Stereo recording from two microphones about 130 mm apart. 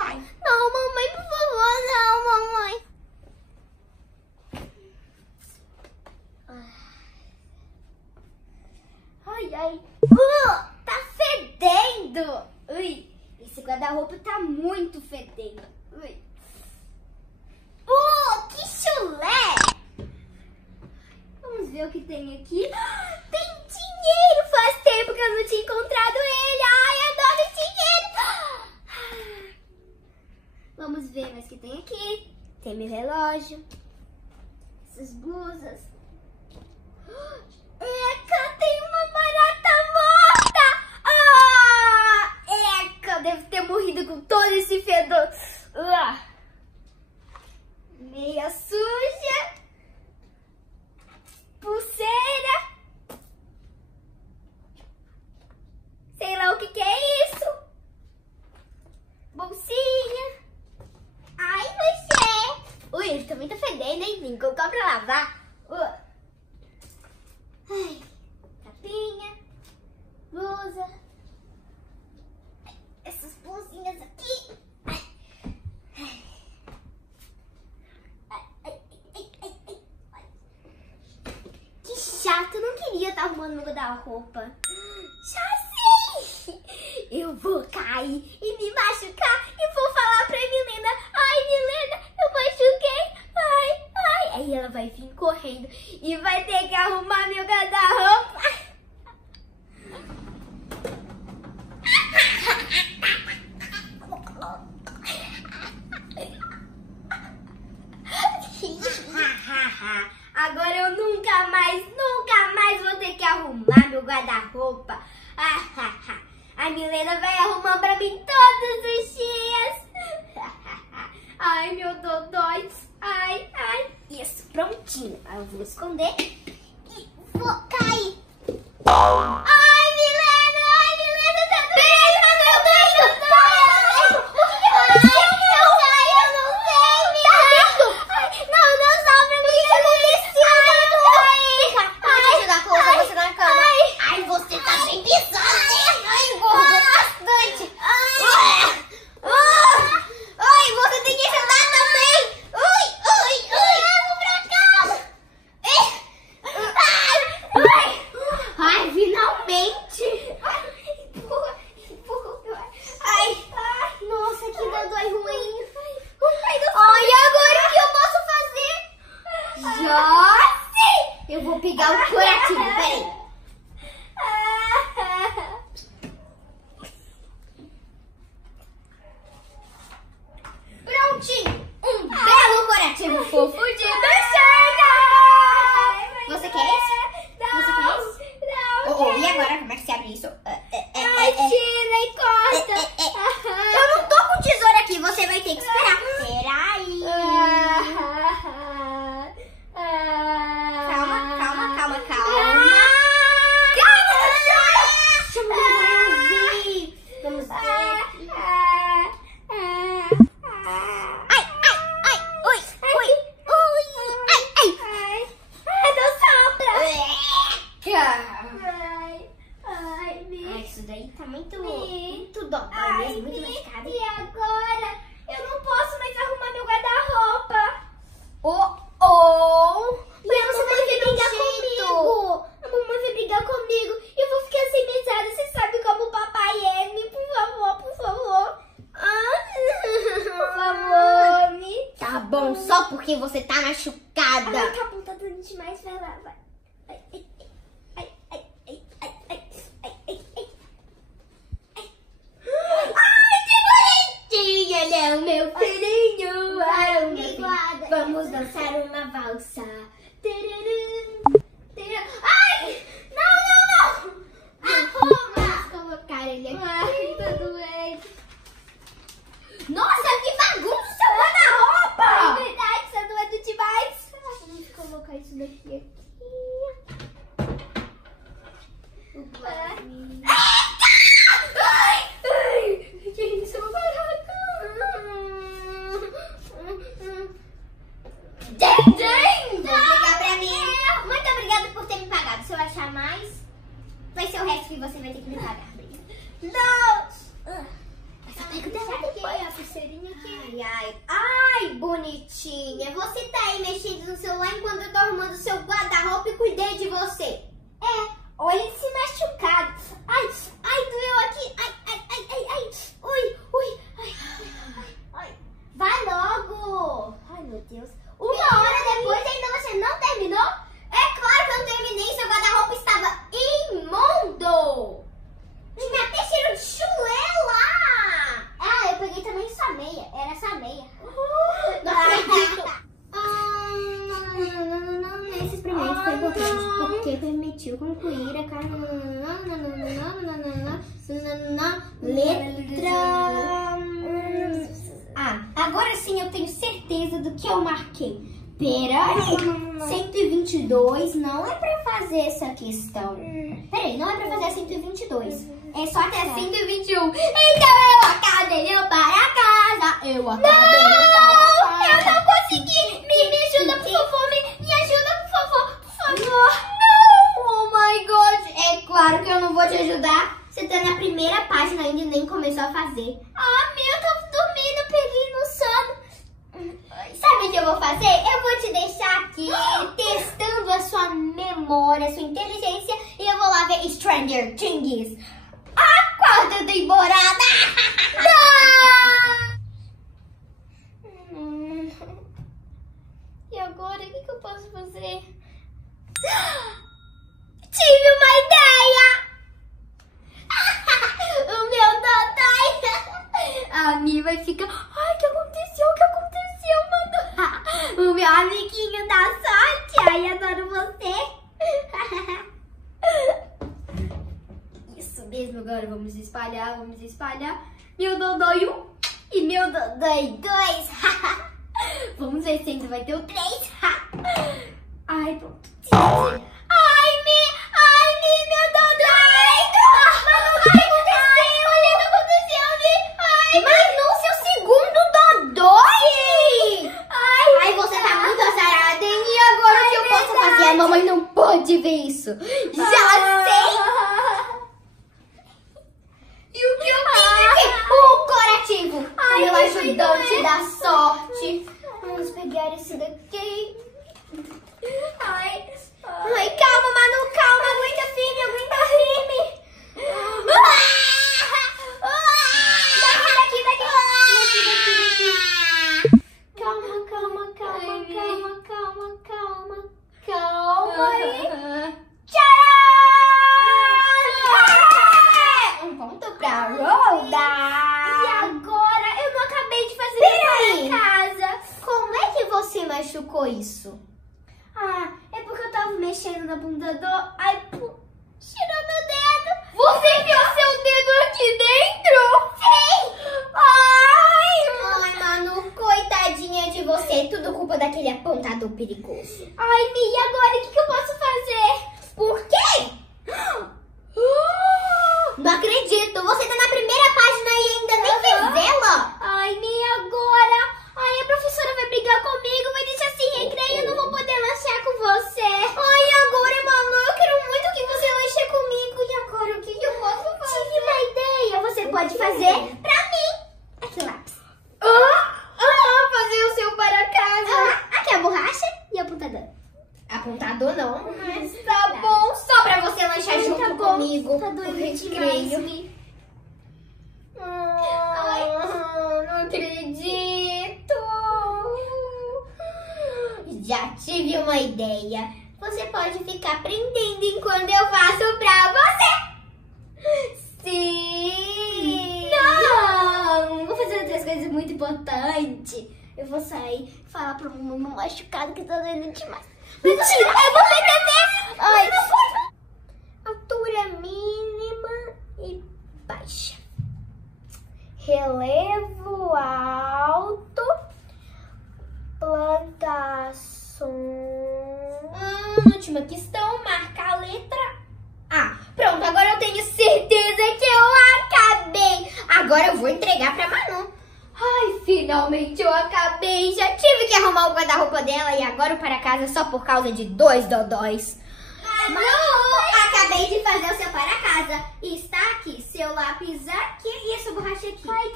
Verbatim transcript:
Não, mamãe, por favor, não, mamãe. Ai, ai. Uh, tá fedendo. Ui, esse guarda-roupa tá muito fedendo. Ui. Uh, que chulé. Vamos ver o que tem aqui. Tem dinheiro. Faz tempo que eu não tinha encontrado ele. Ai, adoro dinheiro. Vamos ver mais o que tem aqui. Tem meu relógio. Essas blusas. Eca, tem uma barata morta. Ah, eca, deve ter morrido com todo esse fedor. Ah, meia suja. Pulseira. Sei lá o que que é isso. Bolsinha. Ai, você. Ui, ele também tá fedendo, hein? Vem colocar pra lavar. Uh. Ai, capinha. Blusa. Essas blusinhas aqui. Ai. Ai. Ai, ai, ai, ai, ai. Que chato, eu não queria estar arrumando meu guarda-roupa. Já sei! Eu vou cair e me machucar e vou falar pra Milena. Ai, Milena, eu machuquei. Ai, ai. Aí ela vai vir correndo e vai ter que arrumar meu guarda-roupa. Agora eu nunca mais, nunca mais vou ter que arrumar meu guarda-roupa. A Milena vai arrumar pra mim todos os dias. Ai, meu dodói. Ai, ai. Isso, prontinho. Eu vou esconder e vou cair. Ai, Milena. Ai, Milena, tá doendo. Beijo, meu Deus. O que que aconteceu? Eu caí, eu não sei, Milena. Ai, não, não sabe o que aconteceu. Ai, eu caí. Ai, vou te ajudar a colocar você na cama. Ai, ai, você tá bem pisando. Ai, engordou bastante. Ai, ai, você tem que ajudar também. Ui, ui, ui. Vamos pra casa. Ai, ai, ai, finalmente. Ai, empurra, empurra. Ai, ai, nossa, que dói ruim. Ai, agora o que eu posso fazer? Já sei. Eu vou pegar o curativo, peraí. Prontinho! Um belo curativo fofo de bexiga! Você quer esse? Não, Você quer esse? Não, oh, oh, e agora, como é que se abre isso? É, é, é, Ai, é, tira e corta! É, é, é. Eu não tô com tesoura aqui, você vai ter que esperar. Peraí! Calma, calma, calma, calma! Vamos ver aqui. Ai, ai, ai, ui, ui, ui, ai, ai, ai, ai, não sopra. Ai, ai, ai, isso daí tá muito, muito dó, mesmo, muito machucado. E agora? Eu não posso mais arrumar meu guarda-roupa. Oh, oh. E a mamãe vai brigar comigo. A mamãe vai brigar comigo. Eu vou ficar sem mesada. Você sabe como o papai é? Me, por favor, por favor. Ah, por favor, me. Tá bom, só porque você tá machucada. Ai, tá bom, tá doendo demais. Vai lá, vai. Ai, ai, ai, ai, ai, ai, ai, ai, ai, ai. Ai, que bonitinho. Ele é o meu filhinho. Ai, me guarda. Vamos dançar uma valsa. Ai! Não, não, não! Arruma! Vamos colocar ele aqui. Ai, tá doente. Nossa, que bagunça seu guarda-roupa! É verdade, tá doendo demais. Vamos colocar isso daqui aqui. Opa. Ai! Ai! Que isso? Muito obrigada por ter me pagado. Se eu achar mais, vai ser o resto que você vai ter que me pagar. Não! Essa pega dela depois. A pulseirinha aqui. Ai, ai. Ai, bonitinha. Você tá aí mexendo no celular enquanto eu tô arrumando o seu guarda-roupa e cuidei de você. É, olha esse machucado. Ai, ai, doeu aqui. Ai, ai, ai, ai, ai. Ui, ui. Ai, ai, ai. Vai logo. Ai, meu Deus. Uma hora depois ainda você não terminou? É claro que eu não terminei, seu guarda-roupa estava imundo. Tinha até cheiro de chulé lá. Ah, eu peguei também essa meia. Era essa meia. Não acredito. Esse experimento foi importante porque permitiu concluir a carne. Letra A. Agora sim eu tenho certeza do que eu marquei. Peraí, cento e vinte e dois não é pra fazer essa questão. Peraí, não é pra fazer cento e vinte e dois. É só até cento e vinte e um. Então eu acabei eu para casa. Eu acabei eu para casa. Eu não consegui. Me, me ajuda, por favor. Me, me ajuda, por favor. Por favor. Não. Oh my God. É claro que eu não vou te ajudar. Você tá na primeira página ainda e nem começou a fazer. Ah, meu, eu tava dormindo, peguei no sono. Sabe o que eu vou fazer? Eu vou te deixar aqui testando a sua memória, a sua inteligência. E eu vou lá ver Stranger Things. A quarta temporada! hum. E agora, o que, que eu posso fazer? Tive uma ideia! O meu dodói! A Mi vai ficar... Ai, o que aconteceu? O que aconteceu, mano? O meu amiguinho da sorte! Ai, adoro você! Isso mesmo, agora vamos espalhar, vamos espalhar. Meu dodói um e meu dodói dois. Vamos ver se ainda vai ter o três. Ai, pronto. Ai, Mi! Ai, Mi, meu dodói! Mas o que aconteceu? O que aconteceu, Mi? Ai, mas no seu segundo dodói! Ai, ai, você tá muito azarada, hein? E agora ai, o que eu verdade. posso fazer? A mamãe não pode ver isso. Já ah. sei! E o que eu tenho aqui? O curativo! Ai, meu ajudante da sorte! Vamos pegar esse daqui. Ai, ai, calma, Manu, calma, aguenta firme, aguenta firme. Daqui, daqui, daqui. Calma, calma, calma, calma, calma, calma, calma aí. Tcharam! Um ponto pra Roda. E agora eu não acabei de fazer Peraí. na casa. Como é que você machucou isso? Ah, é porque eu tava mexendo no computador, aí pô, tirou meu dedo. Você viu seu dedo aqui dentro? Sim! Ai! Ai, Manu, coitadinha de você, tudo culpa daquele apontador perigoso. Ai, Mi, e agora o que, que eu posso fazer? Por quê? Não acredito, você tá na primeira página e ainda nem fez ela? Ai, Mi, agora? Ai, a professora vai brigar comigo, vai deixar assim recreio, eu não vou poder lanchar com você. Ai, agora, Manu, eu quero muito que você lanche comigo. E agora, o que, que eu posso fazer? Tive uma ideia, você pode fazer pra mim. Aqui o lápis. Ah, ah, fazer o seu para casa. Ah, aqui a borracha e o apontador. Apontador não, mas tá bom, só pra você lanchar Ai, junto tá comigo. Tá doendo recreio. Ai, não acredito. Já tive uma ideia. Você pode ficar aprendendo enquanto eu faço pra você. Sim. Não. Vou fazer outras coisas muito importantes. Eu vou sair e falar pro meu machucado que tá doendo demais. Mentira, é você também. Ai, não pode. Altura mínima e baixa. Relevo alto. Plantação. Hum, última questão, marca a letra A. Pronto, agora eu tenho certeza que eu acabei. Agora eu vou entregar pra Manu. Ai, finalmente eu acabei. Já tive que arrumar o guarda-roupa dela e agora para casa só por causa de dois dodóis. Manu, acabei de fazer o seu para casa. Está aqui, seu lápis aqui e essa borracha aqui. Ai,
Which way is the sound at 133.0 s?
Centre (ahead or behind).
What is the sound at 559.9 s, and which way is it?
Speech, centre (ahead or behind).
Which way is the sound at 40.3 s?
Centre (ahead or behind).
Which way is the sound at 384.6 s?
5° left (ahead or behind).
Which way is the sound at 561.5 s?
25° left (ahead or behind).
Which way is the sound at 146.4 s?
10° right (ahead or behind).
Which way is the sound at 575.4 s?
Centre (ahead or behind).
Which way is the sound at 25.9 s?
15° left (ahead or behind).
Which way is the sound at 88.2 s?
15° left (ahead or behind).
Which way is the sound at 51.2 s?
Centre (ahead or behind).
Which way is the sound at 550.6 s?
15° left (ahead or behind).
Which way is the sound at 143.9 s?
10° right (ahead or behind).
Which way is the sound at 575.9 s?
Centre (ahead or behind).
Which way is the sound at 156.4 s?
5° left (ahead or behind).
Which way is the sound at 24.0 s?
15° left (ahead or behind).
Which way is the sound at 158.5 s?
Centre (ahead or behind).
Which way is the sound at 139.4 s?
Centre (ahead or behind).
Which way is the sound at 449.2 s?
10° left (ahead or behind).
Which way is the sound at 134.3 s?
5° left (ahead or behind).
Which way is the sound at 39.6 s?
15° left (ahead or behind).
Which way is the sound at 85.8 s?
15° left (ahead or behind).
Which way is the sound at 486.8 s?
10° left (ahead or behind).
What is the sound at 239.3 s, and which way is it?
Whimper, 10° right (ahead or behind).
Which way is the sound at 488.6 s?
10° left (ahead or behind).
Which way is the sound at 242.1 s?
5° right (ahead or behind).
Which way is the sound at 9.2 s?
15° left (ahead or behind).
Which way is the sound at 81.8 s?
10° left (ahead or behind).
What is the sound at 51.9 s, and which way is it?
Child singing, 10° left (ahead or behind).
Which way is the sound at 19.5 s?
Centre (ahead or behind).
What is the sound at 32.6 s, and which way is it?
A woman's voice, 20° left (ahead or behind).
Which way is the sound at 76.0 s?
15° left (ahead or behind).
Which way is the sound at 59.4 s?
10° left (ahead or behind).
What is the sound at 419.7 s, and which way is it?
A child's voice, 10° left (ahead or behind).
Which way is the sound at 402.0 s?
5° left (ahead or behind).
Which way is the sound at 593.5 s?
15° right (ahead or behind).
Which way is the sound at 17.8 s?
10° left (ahead or behind).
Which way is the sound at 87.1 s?
20° left (ahead or behind).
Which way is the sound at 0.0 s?
5° left (ahead or behind).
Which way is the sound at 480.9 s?
15° left (ahead or behind).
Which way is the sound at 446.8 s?
10° left (ahead or behind).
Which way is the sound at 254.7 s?
Centre (ahead or behind).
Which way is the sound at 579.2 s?
Centre (ahead or behind).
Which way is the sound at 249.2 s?
65° left (ahead or behind).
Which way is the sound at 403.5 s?
10° left (ahead or behind).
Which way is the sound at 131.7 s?
65° left (ahead or behind).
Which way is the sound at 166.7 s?
10° right (ahead or behind).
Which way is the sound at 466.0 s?
Centre (ahead or behind).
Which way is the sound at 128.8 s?
Centre (ahead or behind).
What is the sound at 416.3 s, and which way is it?
A child's voice, 10° left (ahead or behind).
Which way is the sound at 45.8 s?
15° left (ahead or behind).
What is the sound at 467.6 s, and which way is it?
Child singing, 5° left (ahead or behind).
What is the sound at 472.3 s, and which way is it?
Child singing, centre (ahead or behind).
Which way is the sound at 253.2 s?
Centre (ahead or behind).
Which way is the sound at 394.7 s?
Centre (ahead or behind).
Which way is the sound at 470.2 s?
Centre (ahead or behind).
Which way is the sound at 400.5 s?
10° left (ahead or behind).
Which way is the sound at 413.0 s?
15° left (ahead or behind).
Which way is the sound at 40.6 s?
10° left (ahead or behind).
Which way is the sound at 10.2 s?
10° left (ahead or behind).